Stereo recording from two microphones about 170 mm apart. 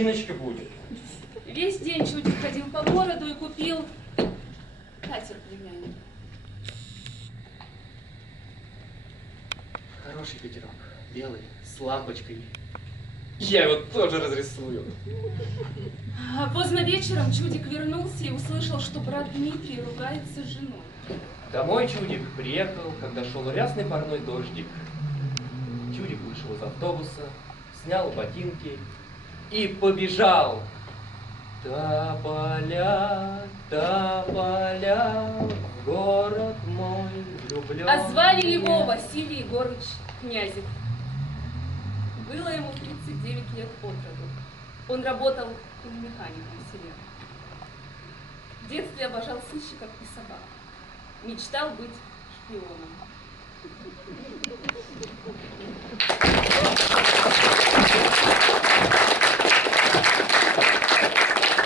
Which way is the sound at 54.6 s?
10° left (ahead or behind).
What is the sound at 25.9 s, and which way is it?
Mantra, 10° left (ahead or behind).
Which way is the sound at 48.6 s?
10° left (ahead or behind).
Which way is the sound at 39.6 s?
10° left (ahead or behind).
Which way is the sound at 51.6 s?
10° left (ahead or behind).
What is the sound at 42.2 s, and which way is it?
A woman's voice, 10° left (ahead or behind).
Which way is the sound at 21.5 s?
10° left (ahead or behind).